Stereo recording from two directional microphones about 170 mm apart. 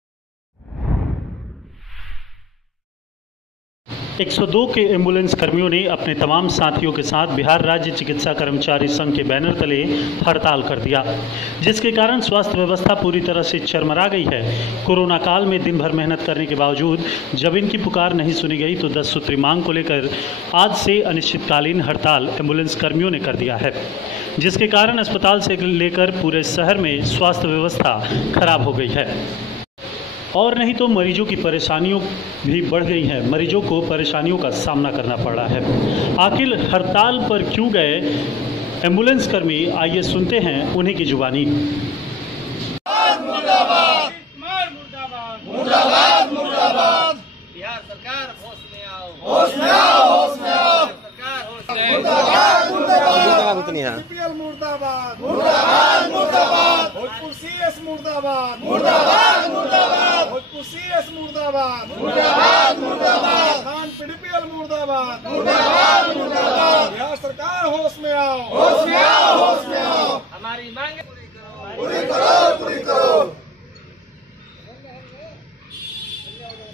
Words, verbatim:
एक सौ दो के एम्बुलेंस कर्मियों ने अपने तमाम साथियों के साथ बिहार राज्य चिकित्सा कर्मचारी संघ के बैनर तले हड़ताल कर दिया, जिसके कारण स्वास्थ्य व्यवस्था पूरी तरह से चरमरा गई है। कोरोना काल में दिन भर मेहनत करने के बावजूद जब इनकी पुकार नहीं सुनी गई तो दस सूत्री मांग को लेकर आज से अनिश्चितकालीन हड़ताल एम्बुलेंस कर्मियों ने कर दिया है, जिसके कारण अस्पताल से लेकर पूरे शहर में स्वास्थ्य व्यवस्था खराब हो गई है और नहीं तो मरीजों की परेशानियों भी बढ़ गई हैं। मरीजों को परेशानियों का सामना करना पड़ रहा है। आखिर हड़ताल पर क्यों गए एम्बुलेंस कर्मी, आइए सुनते हैं उन्हीं की जुबानी। बिहार सरकार होश में आओ, होश में आओ, होश में आओ। सरकार होश में मुर्दाबाद, मुर्दाबाद, मुर्दाबाद, मुर्दाबाद। भोजपुर सीएस मुर्दाबाद, मुर्दाबाद, मुर्दाबाद। भोजपुर सीएस मुर्दाबाद, मुर्दाबाद, मुर्दाबाद। खान पीडीपीएल मुर्दाबाद, मुर्दाबाद, मुर्दाबाद। बिहार सरकार होश में आओ, होश में आओ, होश में आओ। हमारी मांगे पूरी करो, पूरी करो, पूरी करो।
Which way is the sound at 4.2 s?
40° left (ahead or behind).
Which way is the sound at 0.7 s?
Centre (ahead or behind).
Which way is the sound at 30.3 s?
35° left (ahead or behind).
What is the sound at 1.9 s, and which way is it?
Music, centre (ahead or behind).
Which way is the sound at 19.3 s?
50° left (ahead or behind).